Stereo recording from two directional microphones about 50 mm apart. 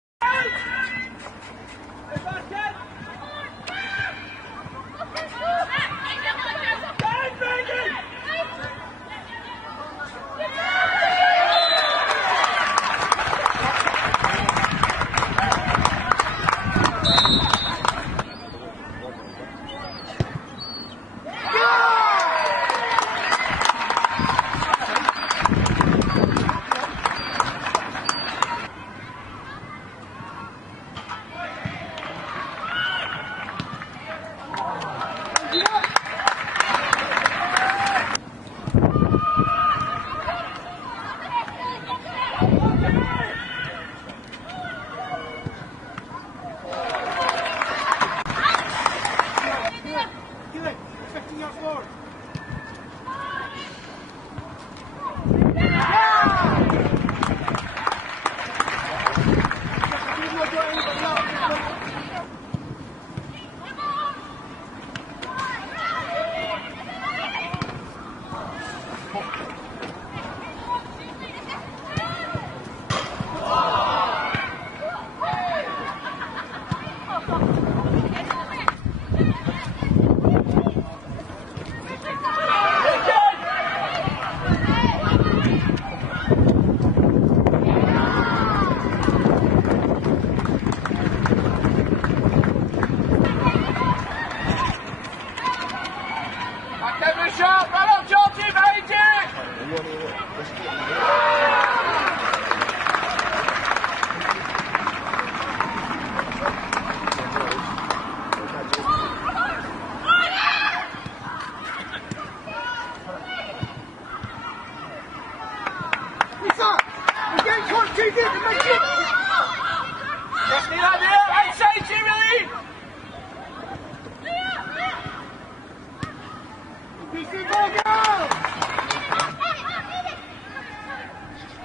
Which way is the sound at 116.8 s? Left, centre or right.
Centre.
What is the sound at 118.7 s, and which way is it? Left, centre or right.
Run, centre.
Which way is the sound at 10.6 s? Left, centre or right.
Centre.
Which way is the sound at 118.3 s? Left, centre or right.
Left.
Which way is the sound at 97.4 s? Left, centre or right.
Right.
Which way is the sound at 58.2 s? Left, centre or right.
Left.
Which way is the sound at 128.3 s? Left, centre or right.
Left.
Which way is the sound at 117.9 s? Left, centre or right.
Left.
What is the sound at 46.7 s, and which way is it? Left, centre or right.
Run, left.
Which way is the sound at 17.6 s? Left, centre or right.
Right.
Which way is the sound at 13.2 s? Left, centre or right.
Left.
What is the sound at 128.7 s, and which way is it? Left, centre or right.
Run, left.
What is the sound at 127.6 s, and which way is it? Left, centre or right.
Chop, left.